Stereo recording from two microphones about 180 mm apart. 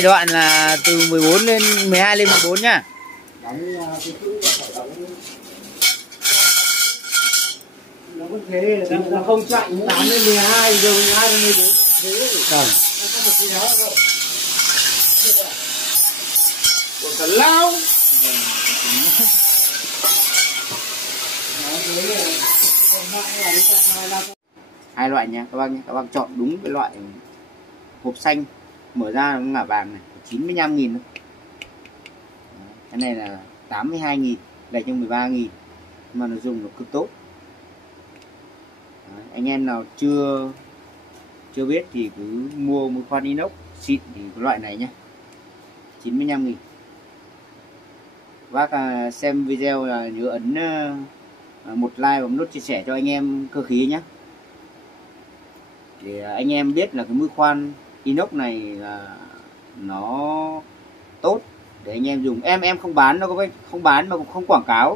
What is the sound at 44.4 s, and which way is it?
Speech, 20° right (ahead or behind).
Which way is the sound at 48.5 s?
20° right (ahead or behind).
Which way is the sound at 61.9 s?
20° right (ahead or behind).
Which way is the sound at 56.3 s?
25° right (ahead or behind).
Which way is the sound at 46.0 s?
25° right (ahead or behind).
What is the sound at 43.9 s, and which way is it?
Speech, 35° right (ahead or behind).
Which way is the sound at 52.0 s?
25° right (ahead or behind).